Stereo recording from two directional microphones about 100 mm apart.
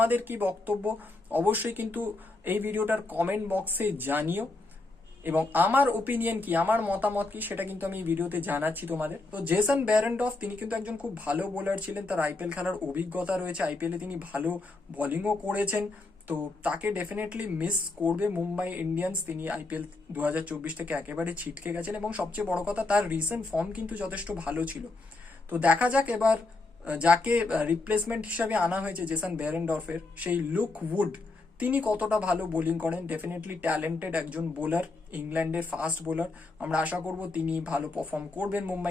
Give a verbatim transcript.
আমাদের কি বক্তব্য অবশ্যই কিন্তু এই ভিডিওটার কমেন্ট বক্সে জানিও, এবং আমার ওপিনিয়ন কি, আমার মতামত কি, সেটা কিন্তু আমি এই ভিডিওতে জানাচ্ছি তোমাদের। তো জেসন বেরেন্ডর্ফ তিনি কিন্তু একজন খুব ভালো বোলার ছিলেন, তার আইপিএল খেলার অভিজ্ঞতা রয়েছে, আইপিএলে তিনি ভালো বোলিংও করেছেন, তো তাকে ডেফিনেটলি মিস করবে মুম্বাই ইন্ডিয়ান্স। তিনি আইপিএল দু হাজার চব্বিশ থেকে একেবারে ছিটকে গেছেন, এবং সবচেয়ে বড় কথা তার রিসেন্ট ফর্ম কিন্তু যথেষ্ট ভালো ছিল। তো দেখা যাক এবার যাকে রিপ্লেসমেন্ট হিসাবে আনা হয়েছে জেসন বেরেন্ডর্ফের, সেই লুক উড তিনি কতটা ভালো বোলিং করেন। ডেফিনেটলি ট্যালেন্টেড একজন বোলার, ইংল্যান্ডের ফাস্ট বোলার, আমরা আশা করব তিনি ভালো পারফর্ম করবেন মুম্বাই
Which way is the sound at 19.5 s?
15° right (ahead or behind).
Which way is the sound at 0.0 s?
20° right (ahead or behind).